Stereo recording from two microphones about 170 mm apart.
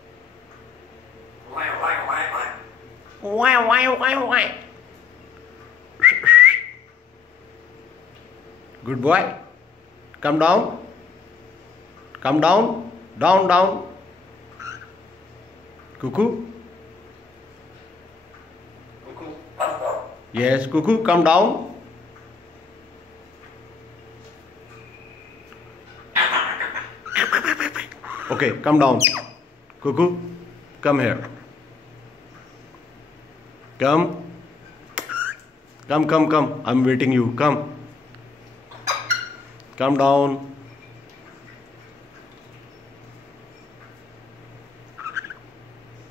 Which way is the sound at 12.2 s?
5° right (ahead or behind).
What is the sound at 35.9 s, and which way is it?
A man's voice, 5° right (ahead or behind).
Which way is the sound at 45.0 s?
15° right (ahead or behind).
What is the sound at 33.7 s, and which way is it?
A man's voice, centre (ahead or behind).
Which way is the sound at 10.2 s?
10° right (ahead or behind).